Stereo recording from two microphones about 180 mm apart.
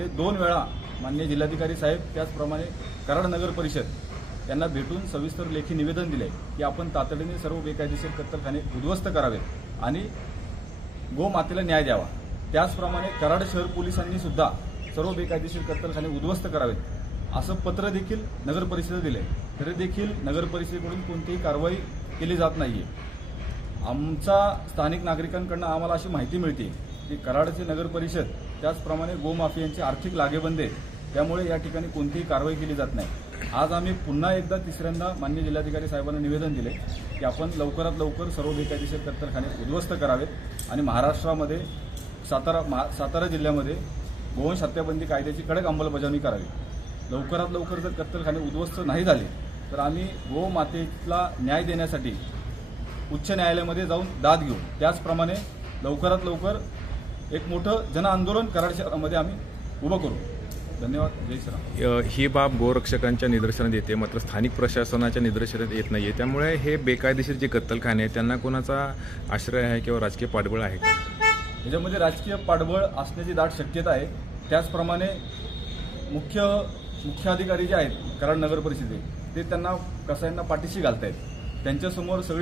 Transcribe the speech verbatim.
दोन वेळा माननीय जिल्हाधिकारी साहेब त्याचप्रमाणे कराड नगर परिषद यांना भेटून सविस्तर लेखी निवेदन दिले की आपण तातडीने सर्व बेकायदेशीर कत्तलखाने उद्ध्वस्त करावेत आणि गोमातेला न्याय द्यावा। त्याचप्रमाणे कराड शहर पोलिसांनी सुद्धा सर्व बेकायदेशीर कत्तलखाने उद्ध्वस्त करावेत असं पत्र देखील नगर परिषदेला दिले, तरी देखील नगर परिषदेकडून कोणतीही कारवाई केली जात नाहीये। आमचा स्थानिक नागरिकांकडून आम्हाला अशी माहिती मिळते की कराडचे नगर परिषद त्याचप्रमाणे गोमाफियांचे आर्थिक लागेबंद आहेत, त्यामुळे या ठिकाणी कोणतीही कारवाई केली जात नाही। आज आम्ही पुन्हा एकदा तिसऱ्यांदा माननीय जिल्हाधिकारी साहेबांना निवेदन दिले की आपण लवकरात लवकर सर्व बेकायदेशीर कत्तलखाने उद्ध्वस्त करावेत आणि महाराष्ट्रामध्ये सातारा सातारा जिल्ह्यामध्ये गोवंश हत्याबंदी कायद्याची कडक अंमलबजावणी करावी। लवकरात लवकर जर कत्तलखाने उद्ध्वस्त नाही झाले तर आम्ही गोमातेला न्याय देण्यासाठी उच्च न्यायालयामध्ये जाऊन दाद घेऊ। त्याचप्रमाणे लवकरात लवकर एक मोठं जन आंदोलन कराड शहरामध्ये आम्ही उभं करू। धन्यवाद। जय श्रीराम। ही बाब गोरक्षकांच्या निदर्शनात येते, मात्र स्थानिक प्रशासनाच्या निदर्शनात येत नाहीये, त्यामुळे हे बेकायदेशीर जे कत्तलखाने आहेत त्यांना कोणाचा आश्रय आहे किंवा राजकीय पाठबळ आहे का? याच्यामध्ये राजकीय पाठबळ असण्याची दाट शक्यता आहे। त्याचप्रमाणे मुख्य मुख्याधिकारी जे आहेत कराड नगर परिषदेचे ते त्यांना कसायांना पाठीशी घालतायत, त्यांच्यासमोर सगळी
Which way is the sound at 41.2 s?
5° right (ahead or behind).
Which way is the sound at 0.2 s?
5° right (ahead or behind).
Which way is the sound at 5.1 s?
Centre (ahead or behind).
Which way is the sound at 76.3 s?
10° right (ahead or behind).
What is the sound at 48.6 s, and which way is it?
A man's voice, 5° right (ahead or behind).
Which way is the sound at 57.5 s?
5° right (ahead or behind).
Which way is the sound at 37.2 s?
10° right (ahead or behind).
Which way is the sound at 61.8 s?
5° left (ahead or behind).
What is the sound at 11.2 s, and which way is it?
A man's voice, 5° right (ahead or behind).